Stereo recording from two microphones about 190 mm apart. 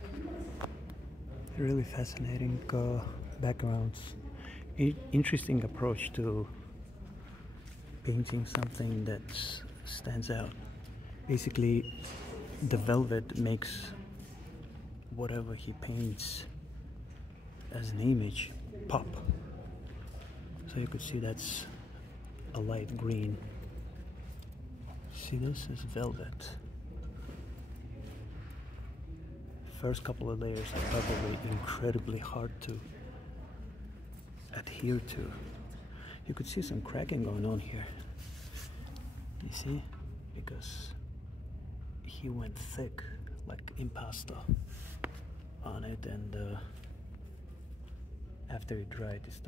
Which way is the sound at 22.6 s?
30° left (ahead or behind).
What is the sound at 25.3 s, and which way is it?
Speech, 40° left (ahead or behind).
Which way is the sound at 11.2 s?
40° left (ahead or behind).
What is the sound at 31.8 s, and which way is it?
Speech, 25° left (ahead or behind).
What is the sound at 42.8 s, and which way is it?
A man's voice, 20° left (ahead or behind).